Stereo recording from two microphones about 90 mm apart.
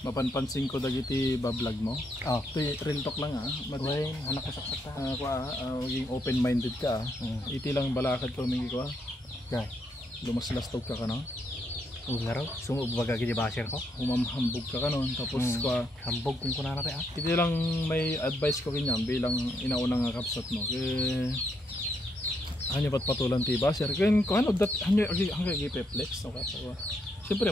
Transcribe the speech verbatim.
mapanpansin ko dagiti ba-vlog mo. Oh. Ito real talk lang ah. Uy, anak ko saksak ta. Uh, kwa, uh, maging open-minded ka ah. Mm. Iti lang balakad ko mingi ko ah. Okay. Lumaslastog ka ka no? Ularo, sumubaga gidi basher ko. Umamhambog ka ka noon. Tapos mm. kwa, hambog kung kunara pa ah. Iti lang may advice ko kanyang bilang inaunang nga kapsat mo. Kaya hanyo ba't patulan ti basher? Kaya kung ano, hanyo hanggang ipeplex no ka? Siyempre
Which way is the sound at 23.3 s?
20° left (ahead or behind).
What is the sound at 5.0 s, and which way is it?
Speech, 35° left (ahead or behind).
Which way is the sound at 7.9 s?
20° left (ahead or behind).